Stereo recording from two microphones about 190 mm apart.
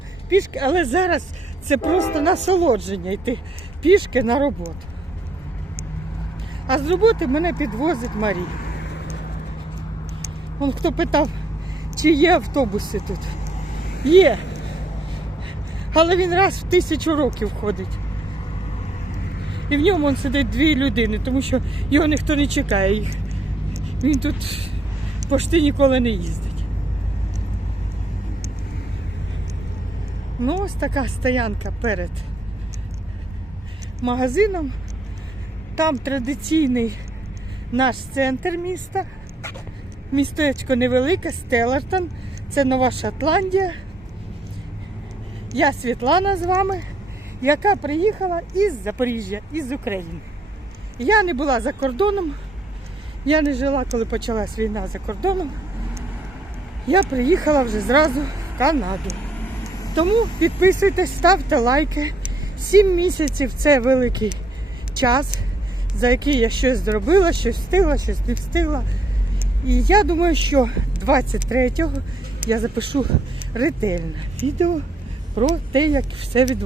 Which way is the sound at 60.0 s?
25° right (ahead or behind).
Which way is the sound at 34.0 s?
25° right (ahead or behind).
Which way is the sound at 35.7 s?
15° right (ahead or behind).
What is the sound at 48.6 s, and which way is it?
Speech, 15° right (ahead or behind).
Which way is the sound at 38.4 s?
15° right (ahead or behind).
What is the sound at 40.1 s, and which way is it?
Speech, 20° right (ahead or behind).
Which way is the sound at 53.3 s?
30° right (ahead or behind).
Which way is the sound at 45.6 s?
25° right (ahead or behind).